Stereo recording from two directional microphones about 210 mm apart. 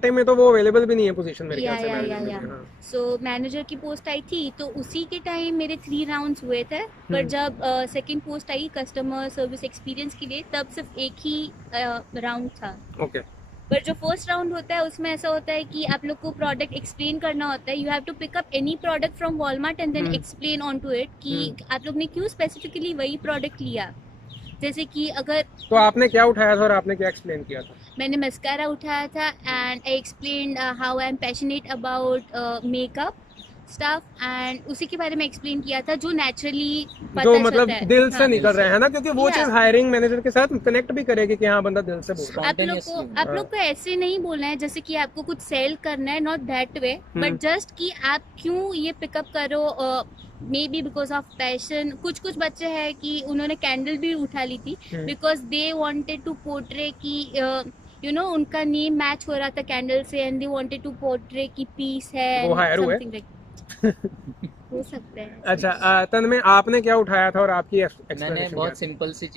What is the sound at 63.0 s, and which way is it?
A woman's voice, centre (ahead or behind).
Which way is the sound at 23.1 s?
5° right (ahead or behind).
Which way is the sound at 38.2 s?
10° left (ahead or behind).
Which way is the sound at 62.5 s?
10° left (ahead or behind).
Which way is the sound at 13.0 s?
10° left (ahead or behind).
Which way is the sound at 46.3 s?
Centre (ahead or behind).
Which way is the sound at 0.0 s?
10° left (ahead or behind).